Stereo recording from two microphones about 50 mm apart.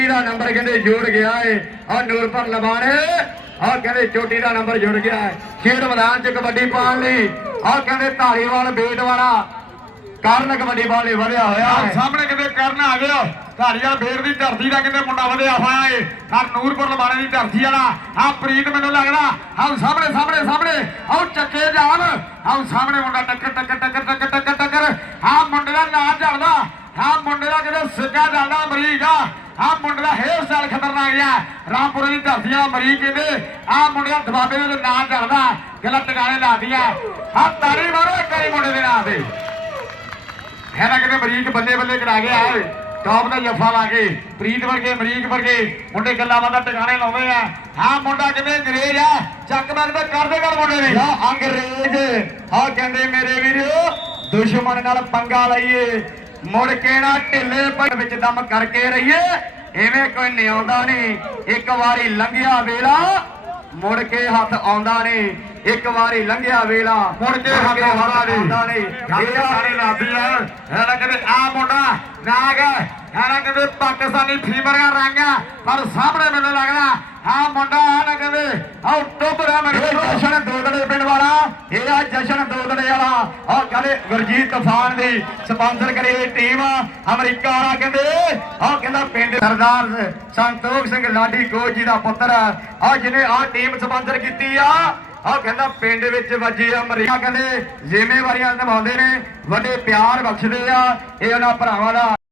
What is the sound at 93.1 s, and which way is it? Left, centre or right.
A man's voice, centre.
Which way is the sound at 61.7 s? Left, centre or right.
Centre.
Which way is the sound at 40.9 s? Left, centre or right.
Left.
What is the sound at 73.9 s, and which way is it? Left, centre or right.
A man's voice, left.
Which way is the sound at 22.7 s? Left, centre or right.
Left.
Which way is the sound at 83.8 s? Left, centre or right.
Centre.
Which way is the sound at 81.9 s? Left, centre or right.
Centre.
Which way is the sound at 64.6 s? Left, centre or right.
Left.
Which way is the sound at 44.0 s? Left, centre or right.
Centre.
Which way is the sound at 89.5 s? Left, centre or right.
Left.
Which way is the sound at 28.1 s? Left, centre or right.
Centre.